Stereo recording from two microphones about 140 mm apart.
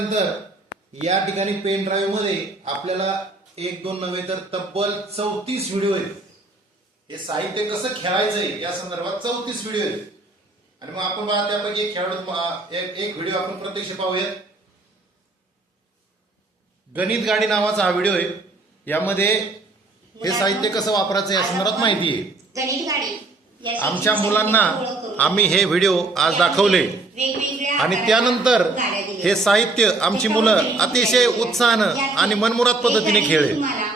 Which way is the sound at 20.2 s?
30° left (ahead or behind).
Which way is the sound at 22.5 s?
25° right (ahead or behind).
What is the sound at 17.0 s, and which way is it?
A man's voice, 5° right (ahead or behind).